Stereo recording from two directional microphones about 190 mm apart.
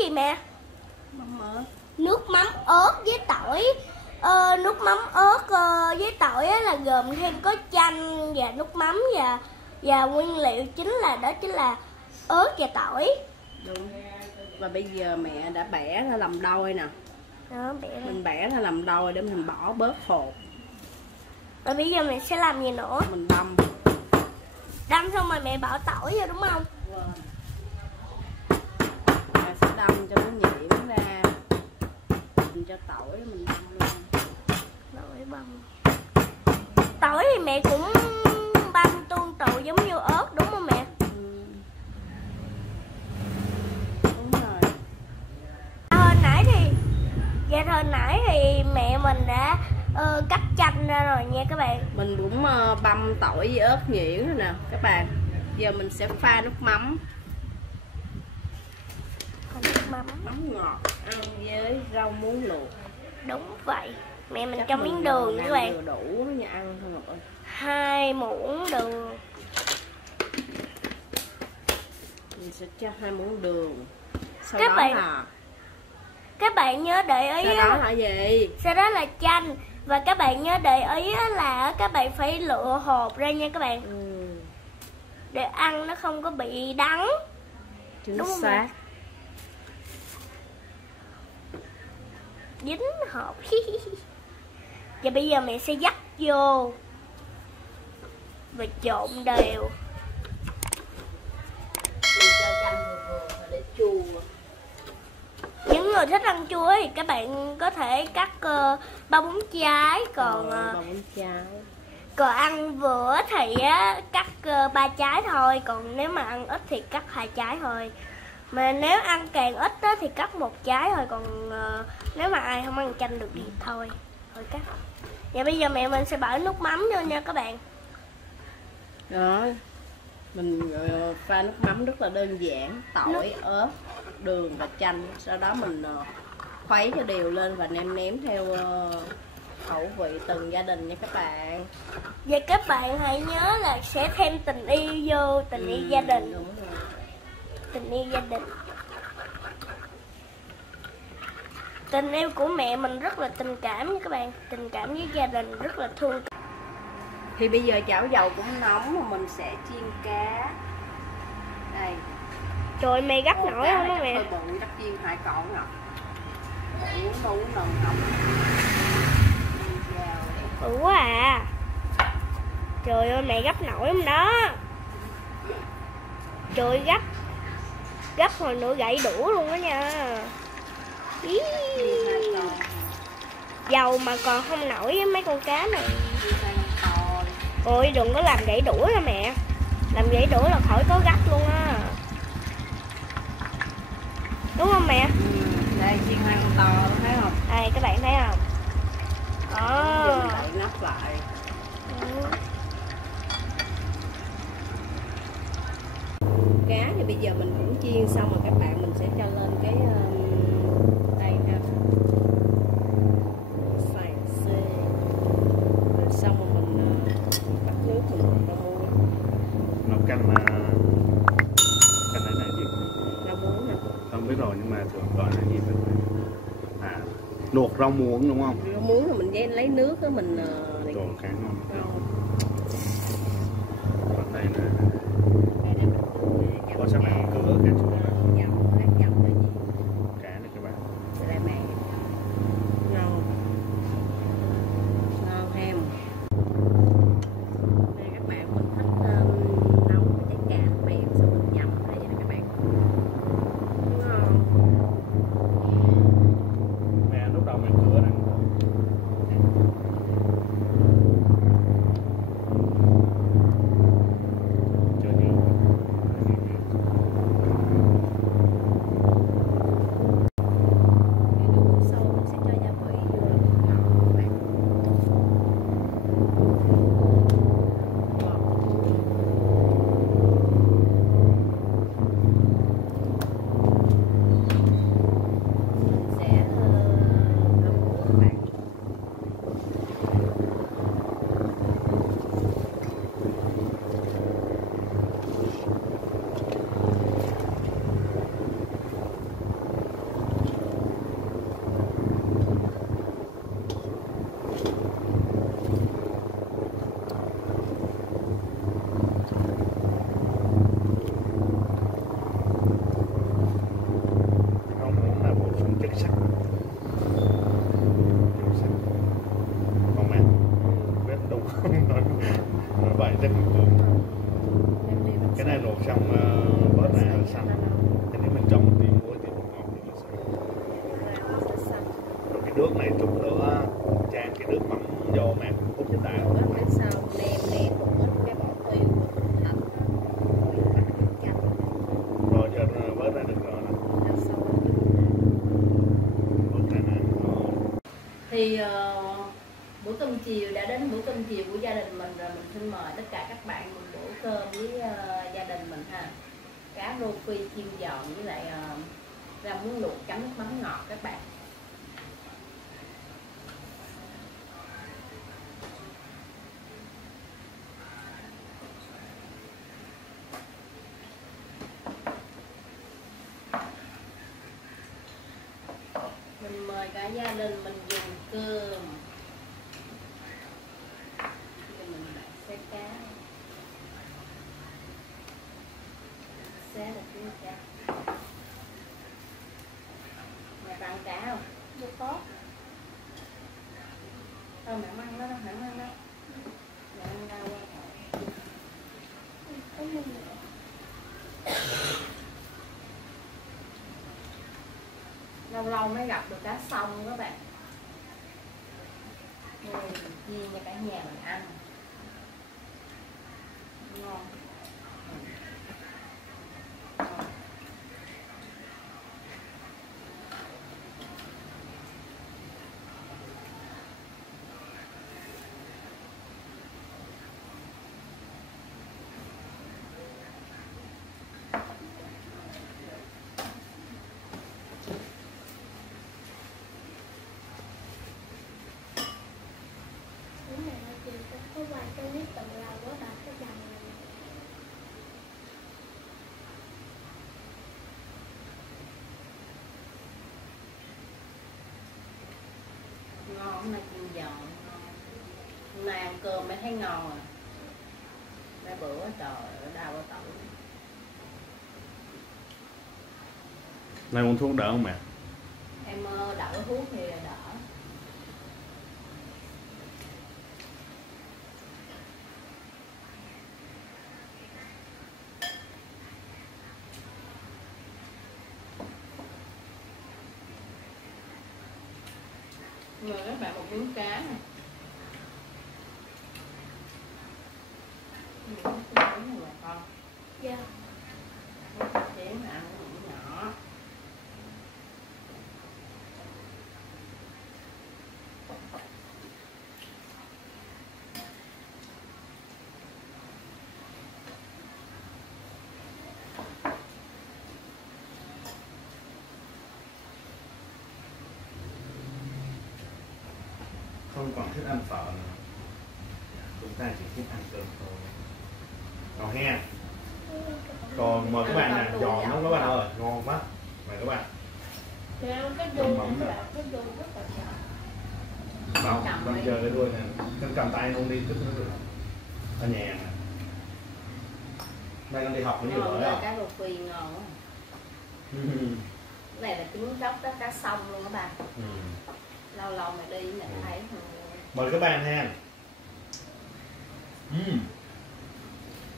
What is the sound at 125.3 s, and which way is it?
A woman's voice, centre (ahead or behind).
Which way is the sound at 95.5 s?
5° left (ahead or behind).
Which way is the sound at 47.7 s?
5° left (ahead or behind).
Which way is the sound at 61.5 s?
65° left (ahead or behind).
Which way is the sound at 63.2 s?
Centre (ahead or behind).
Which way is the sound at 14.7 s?
65° left (ahead or behind).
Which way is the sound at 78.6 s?
5° left (ahead or behind).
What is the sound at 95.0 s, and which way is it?
A woman's voice, 5° left (ahead or behind).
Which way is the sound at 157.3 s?
60° left (ahead or behind).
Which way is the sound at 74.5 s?
65° left (ahead or behind).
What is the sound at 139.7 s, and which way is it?
Speech, 70° left (ahead or behind).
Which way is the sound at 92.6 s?
5° left (ahead or behind).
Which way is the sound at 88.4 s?
60° left (ahead or behind).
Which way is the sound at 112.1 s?
Centre (ahead or behind).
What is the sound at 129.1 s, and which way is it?
Speech, 65° left (ahead or behind).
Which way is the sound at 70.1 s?
50° left (ahead or behind).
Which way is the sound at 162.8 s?
5° right (ahead or behind).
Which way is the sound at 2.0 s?
30° left (ahead or behind).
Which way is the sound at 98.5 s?
5° left (ahead or behind).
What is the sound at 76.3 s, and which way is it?
A woman's voice, 5° left (ahead or behind).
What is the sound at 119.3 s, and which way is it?
A woman's voice, 5° left (ahead or behind).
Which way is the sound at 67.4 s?
Centre (ahead or behind).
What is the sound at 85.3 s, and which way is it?
A woman's voice, 5° left (ahead or behind).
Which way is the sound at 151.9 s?
5° right (ahead or behind).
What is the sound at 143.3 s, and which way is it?
A woman's voice, 20° right (ahead or behind).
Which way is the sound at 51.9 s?
60° left (ahead or behind).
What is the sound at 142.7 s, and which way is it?
A woman's voice, 15° right (ahead or behind).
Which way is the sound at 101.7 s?
Centre (ahead or behind).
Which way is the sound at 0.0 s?
Centre (ahead or behind).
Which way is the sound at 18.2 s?
60° left (ahead or behind).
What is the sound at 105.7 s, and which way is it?
A woman's voice, centre (ahead or behind).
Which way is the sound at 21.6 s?
15° left (ahead or behind).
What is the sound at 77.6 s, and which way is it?
A woman's voice, 65° left (ahead or behind).